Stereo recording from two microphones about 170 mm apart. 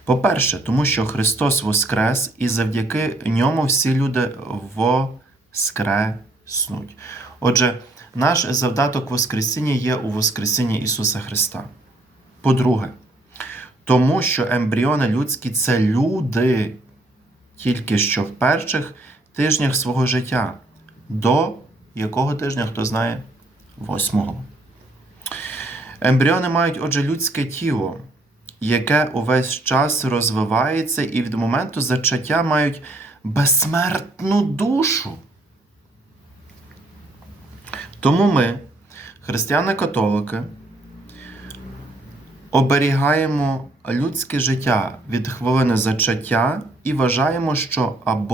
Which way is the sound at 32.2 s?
10° left (ahead or behind).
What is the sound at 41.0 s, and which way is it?
Tick-tock, 10° left (ahead or behind).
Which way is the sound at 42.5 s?
20° left (ahead or behind).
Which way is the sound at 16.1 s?
15° left (ahead or behind).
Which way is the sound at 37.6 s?
10° left (ahead or behind).